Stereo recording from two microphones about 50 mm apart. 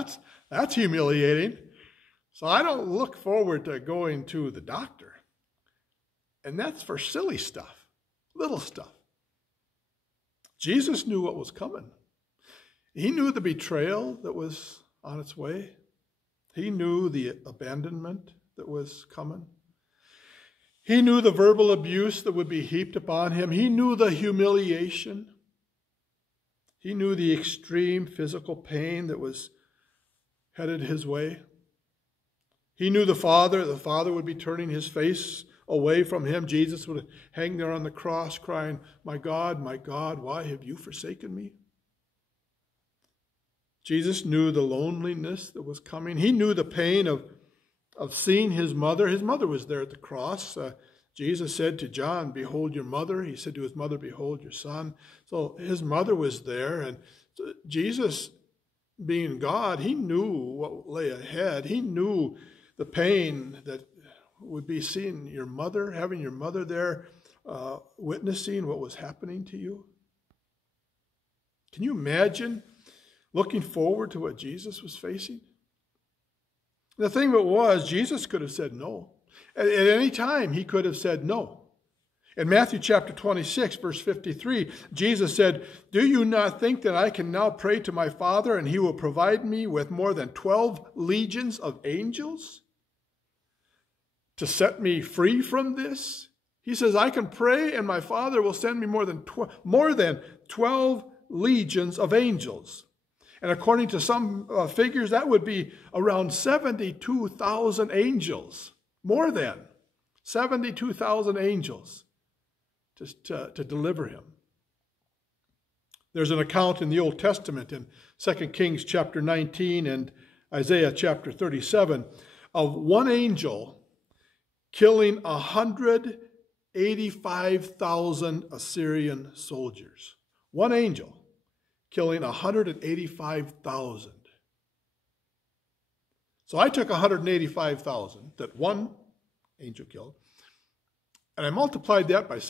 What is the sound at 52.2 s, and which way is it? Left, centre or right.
Speech, right.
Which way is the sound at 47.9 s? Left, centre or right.
Right.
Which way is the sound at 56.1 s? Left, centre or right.
Centre.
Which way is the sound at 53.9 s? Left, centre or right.
Right.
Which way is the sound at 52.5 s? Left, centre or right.
Centre.